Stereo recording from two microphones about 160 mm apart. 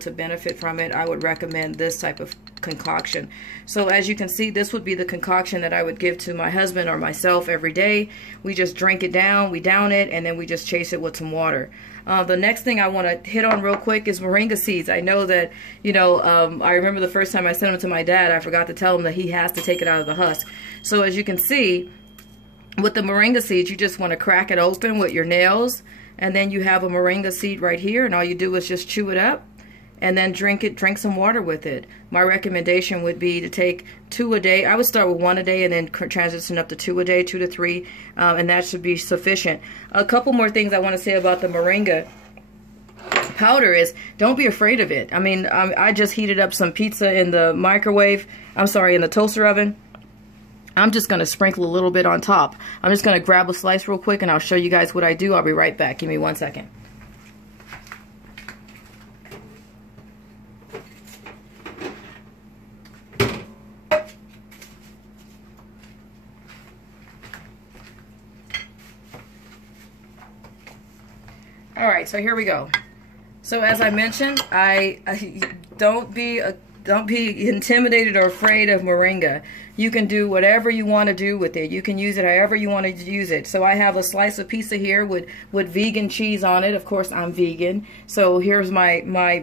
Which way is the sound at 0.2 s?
55° left (ahead or behind).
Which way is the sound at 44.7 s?
60° left (ahead or behind).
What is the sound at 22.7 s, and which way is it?
Speech, 60° left (ahead or behind).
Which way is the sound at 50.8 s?
40° left (ahead or behind).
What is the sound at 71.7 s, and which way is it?
A woman's voice, 65° left (ahead or behind).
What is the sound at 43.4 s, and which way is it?
Speech, 60° left (ahead or behind).